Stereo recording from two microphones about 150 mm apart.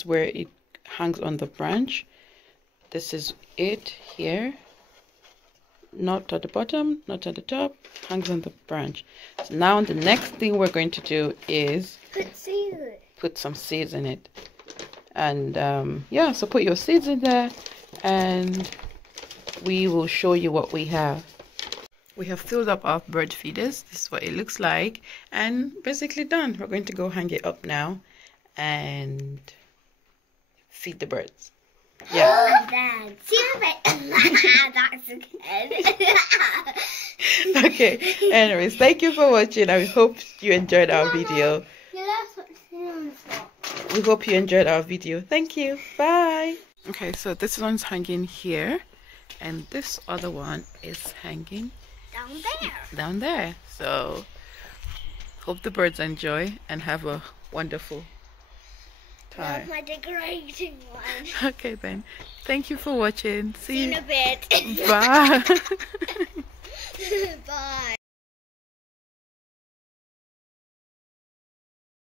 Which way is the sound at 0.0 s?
5° right (ahead or behind).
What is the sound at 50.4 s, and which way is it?
Speech, 15° right (ahead or behind).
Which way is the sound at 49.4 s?
20° right (ahead or behind).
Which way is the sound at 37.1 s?
5° right (ahead or behind).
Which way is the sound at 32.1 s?
5° right (ahead or behind).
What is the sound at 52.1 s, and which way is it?
A child's voice, 40° right (ahead or behind).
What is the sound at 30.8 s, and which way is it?
Speech, 10° right (ahead or behind).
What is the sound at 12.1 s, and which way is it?
A child's voice, 60° right (ahead or behind).